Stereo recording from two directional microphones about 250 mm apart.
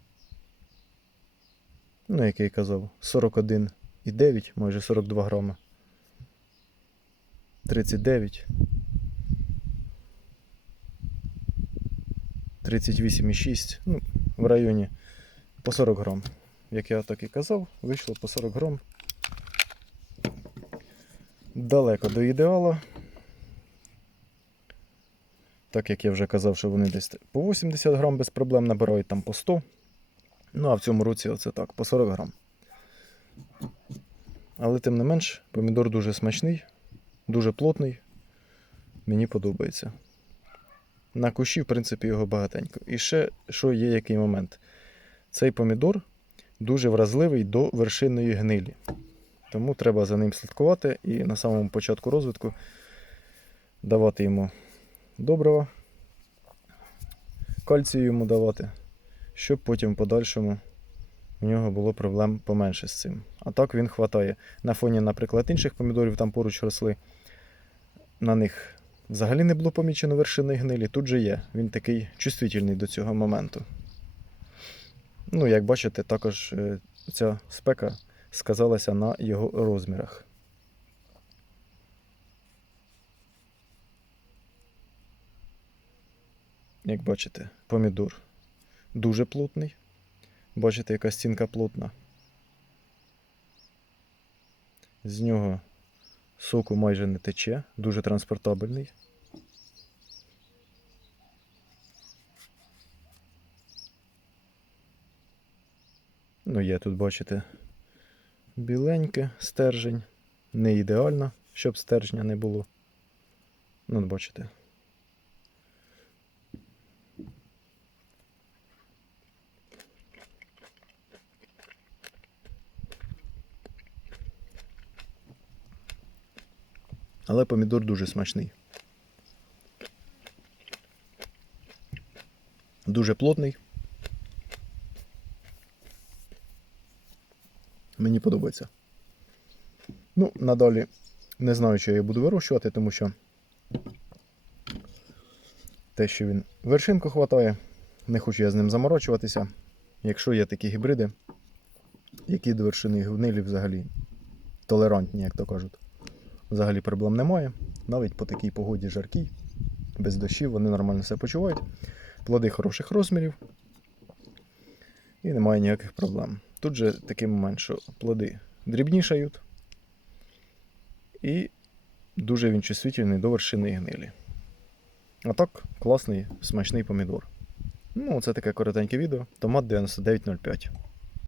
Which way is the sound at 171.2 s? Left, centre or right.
Centre.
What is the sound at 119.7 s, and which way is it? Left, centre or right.
Biting, centre.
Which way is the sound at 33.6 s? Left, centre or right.
Right.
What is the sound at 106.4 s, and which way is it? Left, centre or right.
Speech, centre.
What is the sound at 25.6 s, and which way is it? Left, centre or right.
Speech, centre.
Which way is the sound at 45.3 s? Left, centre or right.
Centre.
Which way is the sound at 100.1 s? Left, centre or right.
Left.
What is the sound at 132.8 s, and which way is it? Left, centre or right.
Speech, centre.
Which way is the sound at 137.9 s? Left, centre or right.
Centre.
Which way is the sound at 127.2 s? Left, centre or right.
Centre.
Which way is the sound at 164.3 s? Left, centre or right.
Centre.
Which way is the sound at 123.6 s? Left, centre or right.
Centre.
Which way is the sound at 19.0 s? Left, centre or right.
Right.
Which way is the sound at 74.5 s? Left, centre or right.
Centre.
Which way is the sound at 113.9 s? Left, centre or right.
Centre.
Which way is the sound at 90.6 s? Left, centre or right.
Centre.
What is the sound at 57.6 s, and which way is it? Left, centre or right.
Speech, centre.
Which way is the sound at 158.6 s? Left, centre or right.
Centre.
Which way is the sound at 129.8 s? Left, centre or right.
Centre.